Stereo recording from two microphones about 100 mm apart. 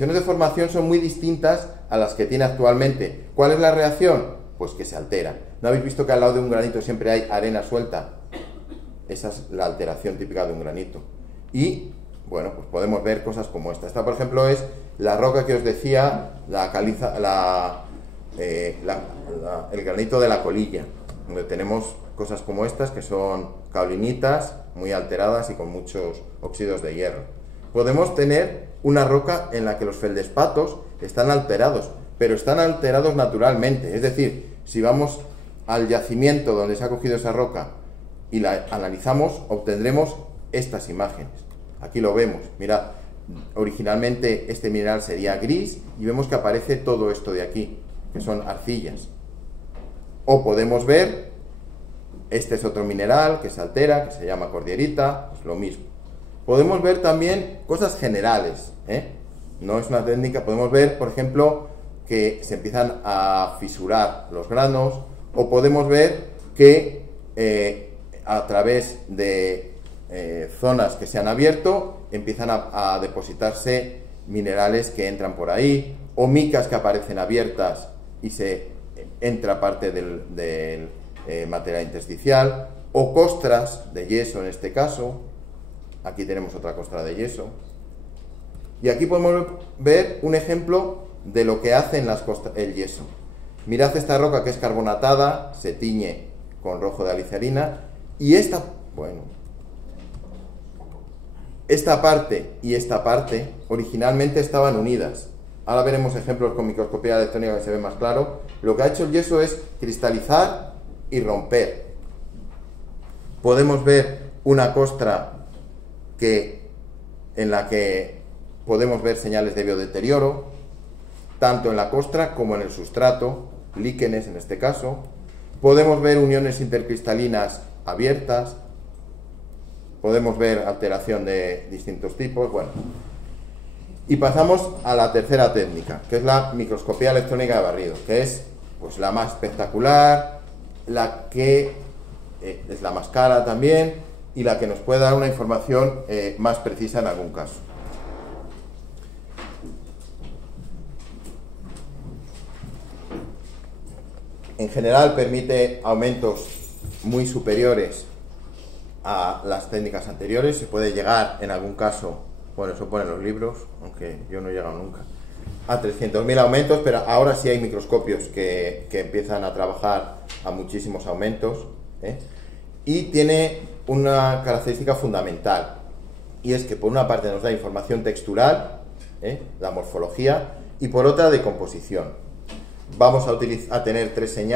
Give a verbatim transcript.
Las reacciones de formación son muy distintas a las que tiene actualmente. ¿Cuál es la reacción? Pues que se altera. ¿No habéis visto que al lado de un granito siempre hay arena suelta? Esa es la alteración típica de un granito. Y, bueno, pues podemos ver cosas como esta. Esta, por ejemplo, es la roca que os decía, la caliza, la, eh, la, la, el granito de la Colilla, donde tenemos cosas como estas, que son caolinitas muy alteradas y con muchos óxidos de hierro. Podemos tener una roca en la que los feldespatos están alterados, pero están alterados naturalmente. Es decir, si vamos al yacimiento donde se ha cogido esa roca y la analizamos, obtendremos estas imágenes. Aquí lo vemos, mirad, originalmente este mineral sería gris y vemos que aparece todo esto de aquí, que son arcillas. O podemos ver, este es otro mineral que se altera, que se llama cordierita, pues lo mismo. Podemos ver también cosas generales, ¿eh? No es una técnica, podemos ver, por ejemplo, que se empiezan a fisurar los granos, o podemos ver que eh, a través de eh, zonas que se han abierto empiezan a, a depositarse minerales que entran por ahí, o micas que aparecen abiertas y se entra parte del, del eh, material intersticial, o costras de yeso en este caso. Aquí tenemos otra costra de yeso. Y aquí podemos ver un ejemplo de lo que hacen las costras, el yeso. Mirad esta roca que es carbonatada, se tiñe con rojo de alicerina, y esta, bueno, esta parte y esta parte originalmente estaban unidas. Ahora veremos ejemplos con microscopía electrónica que se ve más claro. Lo que ha hecho el yeso es cristalizar y romper. Podemos ver una costra que, en la que podemos ver señales de biodeterioro, tanto en la costra como en el sustrato, líquenes en este caso. Podemos ver uniones intercristalinas abiertas, podemos ver alteración de distintos tipos, bueno. Y pasamos a la tercera técnica, que es la microscopía electrónica de barrido, que es pues la más espectacular, la que eh, es la más cara también, y la que nos puede dar una información eh, más precisa en algún caso. En general permite aumentos muy superiores a las técnicas anteriores. Se puede llegar en algún caso, bueno, eso pone en los libros, aunque yo no he llegado nunca, a trescientos mil aumentos, pero ahora sí hay microscopios que, que empiezan a trabajar a muchísimos aumentos, ¿eh? Y tiene una característica fundamental, y es que por una parte nos da información textural, ¿eh? La morfología, y por otra de composición. Vamos a, utilizar, a tener tres señales.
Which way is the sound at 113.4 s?
25° right (ahead or behind).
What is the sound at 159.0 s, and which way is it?
Speech, 20° right (ahead or behind).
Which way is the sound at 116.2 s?
25° right (ahead or behind).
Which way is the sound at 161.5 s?
25° right (ahead or behind).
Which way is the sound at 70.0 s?
20° right (ahead or behind).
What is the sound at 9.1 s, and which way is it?
Speech, 15° right (ahead or behind).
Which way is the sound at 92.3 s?
20° right (ahead or behind).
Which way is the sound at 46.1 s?
20° right (ahead or behind).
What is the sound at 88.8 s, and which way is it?
Speech, 20° right (ahead or behind).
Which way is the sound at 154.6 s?
25° right (ahead or behind).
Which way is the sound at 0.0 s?
15° right (ahead or behind).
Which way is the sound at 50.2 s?
20° right (ahead or behind).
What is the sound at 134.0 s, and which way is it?
A man's voice, 20° right (ahead or behind).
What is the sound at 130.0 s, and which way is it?
Speech, 15° right (ahead or behind).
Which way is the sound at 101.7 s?
20° right (ahead or behind).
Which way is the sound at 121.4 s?
20° right (ahead or behind).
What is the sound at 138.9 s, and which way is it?
A man's voice, 20° right (ahead or behind).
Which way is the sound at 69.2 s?
20° right (ahead or behind).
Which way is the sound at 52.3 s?
20° right (ahead or behind).